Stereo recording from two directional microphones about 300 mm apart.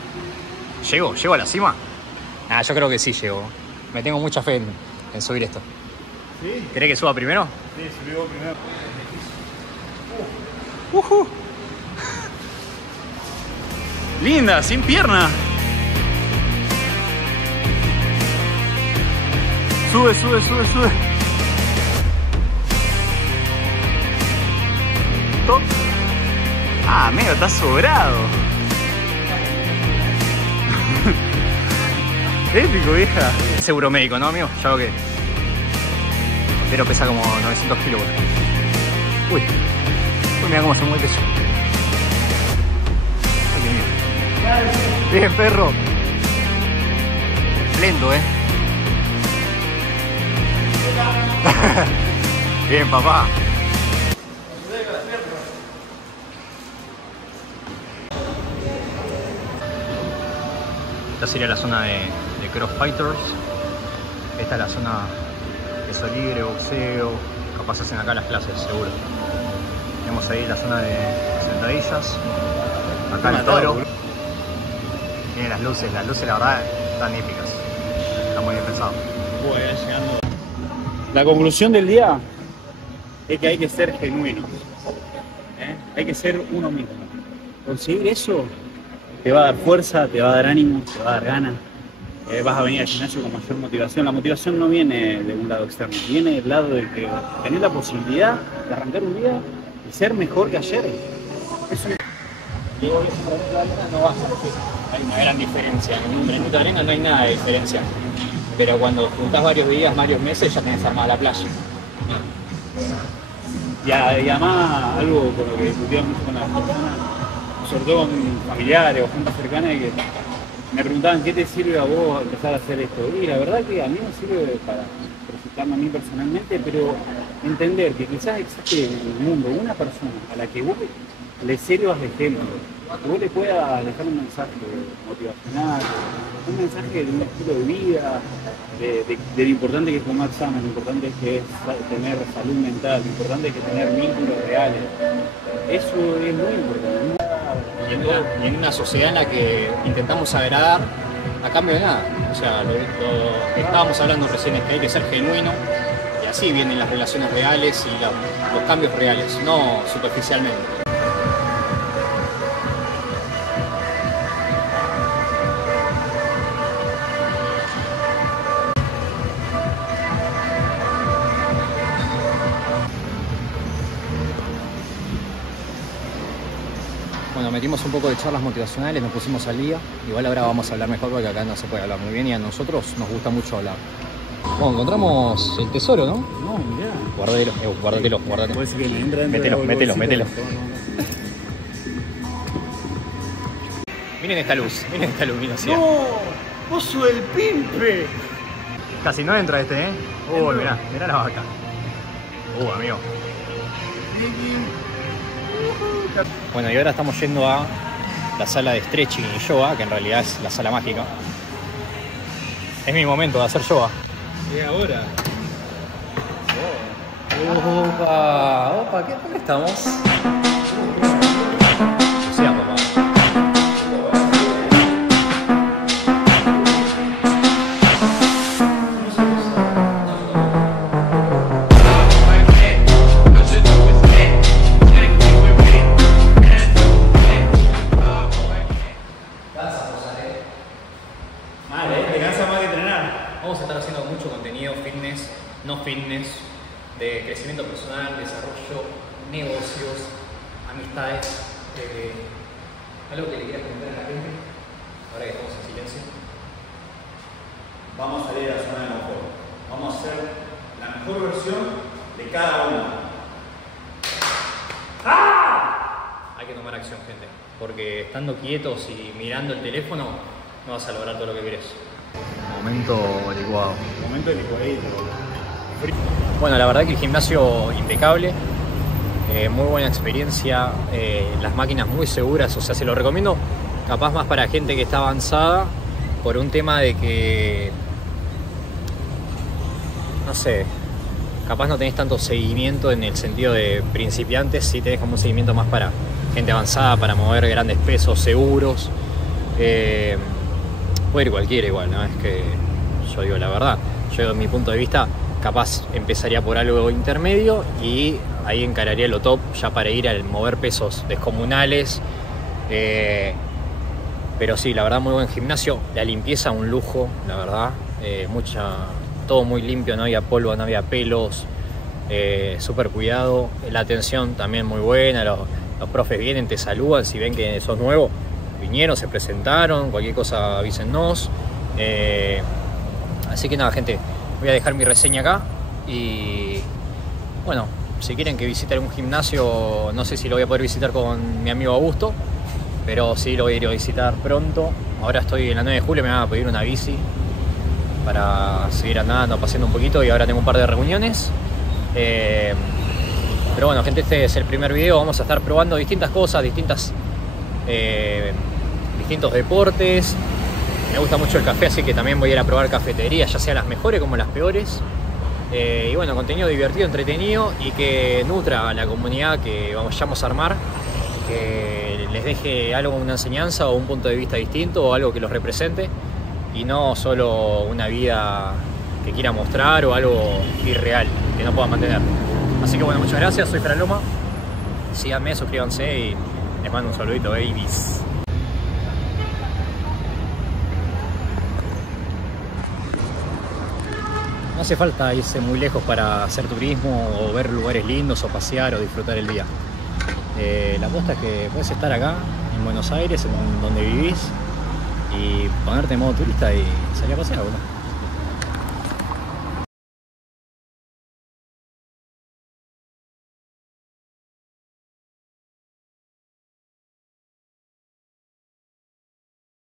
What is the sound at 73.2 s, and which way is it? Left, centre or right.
A man's voice, centre.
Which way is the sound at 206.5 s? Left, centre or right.
Centre.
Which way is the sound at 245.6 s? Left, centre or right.
Centre.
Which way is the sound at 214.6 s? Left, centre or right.
Right.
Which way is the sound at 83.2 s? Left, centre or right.
Centre.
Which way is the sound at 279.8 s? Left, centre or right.
Centre.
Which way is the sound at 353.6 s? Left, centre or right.
Centre.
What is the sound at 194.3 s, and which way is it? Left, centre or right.
Speech, centre.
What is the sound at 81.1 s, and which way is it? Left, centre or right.
A man's voice, right.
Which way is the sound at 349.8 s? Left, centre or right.
Centre.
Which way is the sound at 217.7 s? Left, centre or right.
Centre.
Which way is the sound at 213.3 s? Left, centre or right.
Centre.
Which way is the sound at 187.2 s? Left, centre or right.
Centre.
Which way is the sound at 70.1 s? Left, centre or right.
Centre.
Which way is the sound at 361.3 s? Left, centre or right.
Centre.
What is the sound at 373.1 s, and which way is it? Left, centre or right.
Speech, centre.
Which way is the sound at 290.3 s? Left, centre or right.
Centre.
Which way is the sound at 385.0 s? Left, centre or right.
Centre.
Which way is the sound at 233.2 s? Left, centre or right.
Centre.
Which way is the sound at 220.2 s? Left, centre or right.
Centre.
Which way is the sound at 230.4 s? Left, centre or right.
Centre.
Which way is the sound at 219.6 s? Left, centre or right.
Centre.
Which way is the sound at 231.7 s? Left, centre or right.
Centre.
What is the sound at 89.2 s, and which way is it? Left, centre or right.
Speech, centre.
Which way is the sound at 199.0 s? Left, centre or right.
Centre.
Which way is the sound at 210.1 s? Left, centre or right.
Centre.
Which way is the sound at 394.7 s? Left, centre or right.
Centre.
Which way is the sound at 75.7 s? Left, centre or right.
Centre.